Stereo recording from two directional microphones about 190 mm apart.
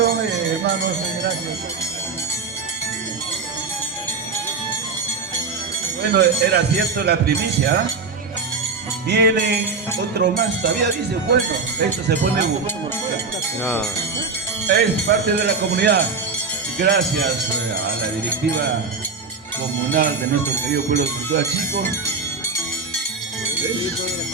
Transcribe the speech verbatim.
Hermanos, gracias. Bueno, era cierto la primicia, ¿eh? Viene otro más, todavía dice, bueno, esto se pone no. Es parte de la comunidad. Gracias a la directiva comunal de nuestro querido pueblo de Chico.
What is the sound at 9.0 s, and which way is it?
A man's voice, 60° right (ahead or behind).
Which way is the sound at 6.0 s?
60° right (ahead or behind).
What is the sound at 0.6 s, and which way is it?
Music, 60° right (ahead or behind).